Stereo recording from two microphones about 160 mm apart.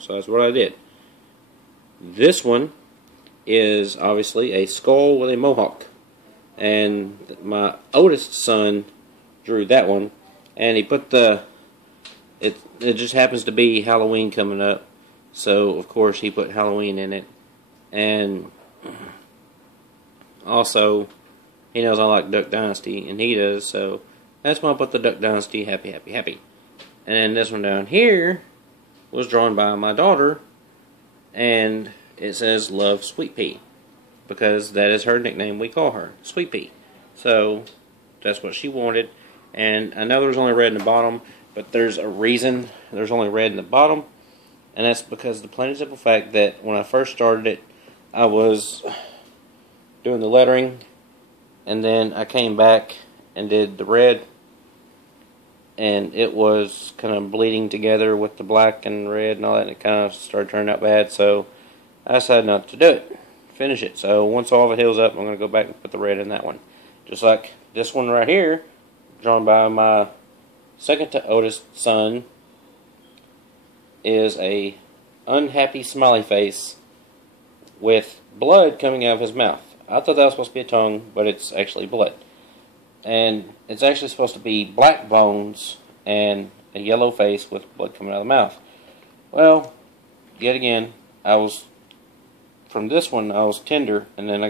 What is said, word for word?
So that's what I did. This one is obviously a skull with a mohawk, and my oldest son drew that one, and he put the it it just happens to be Halloween coming up, so of course he put Halloween in it. And also he knows I like Duck Dynasty, and he does, so that's why I put the Duck Dynasty happy happy happy. And then this one down here was drawn by my daughter, and it says Love Sweet Pea, because that is her nickname. We call her Sweet Pea. So that's what she wanted. And I know there's only red in the bottom, but there's a reason there's only red in the bottom, and that's because the plain and simple fact that when I first started it, I was doing the lettering, and then I came back and did the red, and it was kind of bleeding together with the black and red and all that, and it kind of started turning out bad, so I decided not to do it, finish it. So once all of it heals up, I'm going to go back and put the red in that one. Just like this one right here, drawn by my second to oldest son, is a unhappy smiley face with blood coming out of his mouth. I thought that was supposed to be a tongue, but it's actually blood. And it's actually supposed to be black bones and a yellow face with blood coming out of the mouth. Well, yet again, I was, from this one, I was tender, and then I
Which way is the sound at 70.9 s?
60° right (ahead or behind).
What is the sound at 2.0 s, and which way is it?
Speech, 55° right (ahead or behind).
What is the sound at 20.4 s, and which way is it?
Speech, 55° right (ahead or behind).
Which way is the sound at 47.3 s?
50° right (ahead or behind).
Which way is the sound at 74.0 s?
55° right (ahead or behind).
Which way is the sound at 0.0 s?
50° right (ahead or behind).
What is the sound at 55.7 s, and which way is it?
Speech, 50° right (ahead or behind).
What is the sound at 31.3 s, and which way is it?
Speech, 60° right (ahead or behind).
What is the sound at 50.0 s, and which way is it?
Speech, 50° right (ahead or behind).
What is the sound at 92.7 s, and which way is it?
Speech, 55° right (ahead or behind).